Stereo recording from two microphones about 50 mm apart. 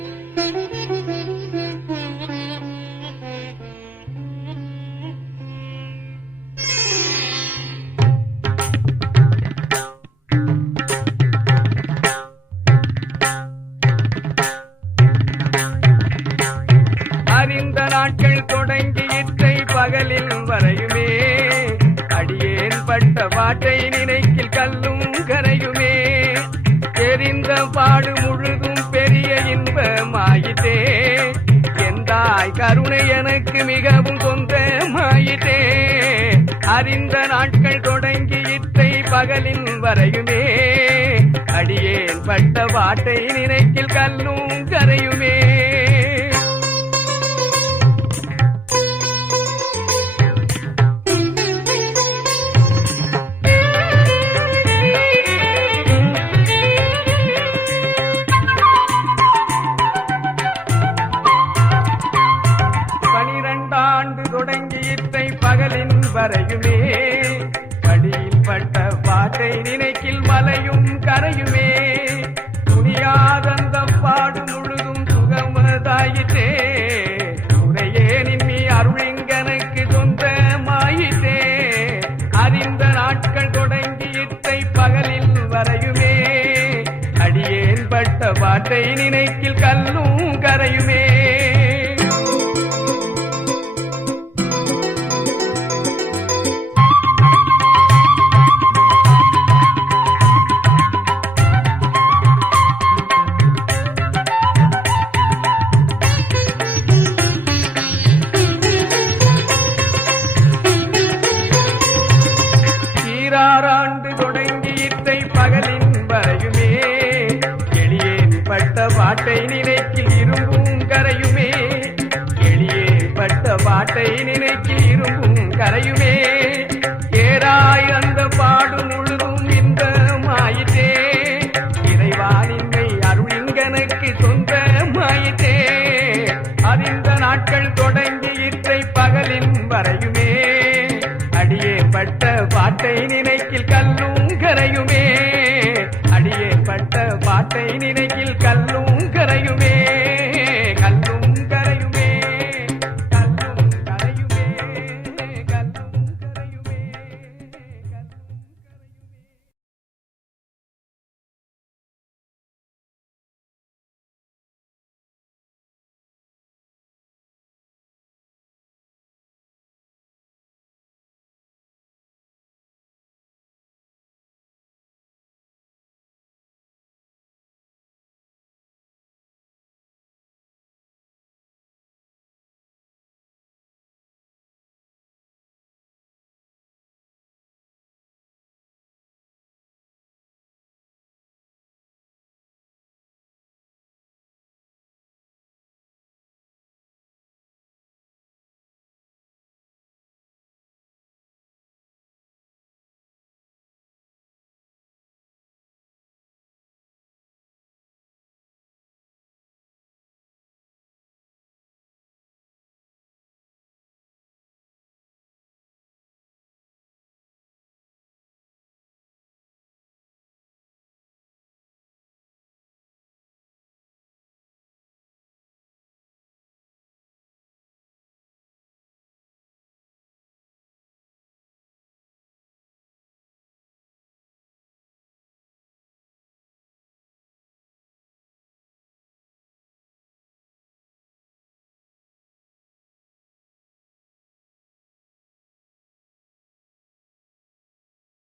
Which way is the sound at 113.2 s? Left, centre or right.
Right.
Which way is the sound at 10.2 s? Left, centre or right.
Right.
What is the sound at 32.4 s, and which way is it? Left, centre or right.
Music, centre.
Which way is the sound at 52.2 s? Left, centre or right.
Right.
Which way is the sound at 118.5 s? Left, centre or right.
Right.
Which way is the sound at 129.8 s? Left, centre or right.
Right.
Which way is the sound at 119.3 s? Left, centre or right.
Right.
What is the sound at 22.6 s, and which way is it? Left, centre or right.
Music, right.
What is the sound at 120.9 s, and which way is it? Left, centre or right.
Music, right.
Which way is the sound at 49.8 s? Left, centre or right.
Right.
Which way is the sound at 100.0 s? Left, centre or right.
Right.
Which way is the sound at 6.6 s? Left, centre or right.
Right.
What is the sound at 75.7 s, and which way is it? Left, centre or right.
Music, right.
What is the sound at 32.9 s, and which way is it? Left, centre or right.
Music, right.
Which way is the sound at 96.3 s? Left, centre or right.
Right.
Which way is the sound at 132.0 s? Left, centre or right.
Right.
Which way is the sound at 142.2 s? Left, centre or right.
Right.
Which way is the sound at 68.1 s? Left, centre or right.
Right.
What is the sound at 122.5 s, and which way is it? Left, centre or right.
Music, right.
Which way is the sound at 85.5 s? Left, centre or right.
Right.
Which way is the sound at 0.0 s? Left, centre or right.
Right.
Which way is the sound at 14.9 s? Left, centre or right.
Right.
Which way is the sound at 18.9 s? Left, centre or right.
Right.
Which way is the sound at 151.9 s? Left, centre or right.
Right.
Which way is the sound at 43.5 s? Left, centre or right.
Right.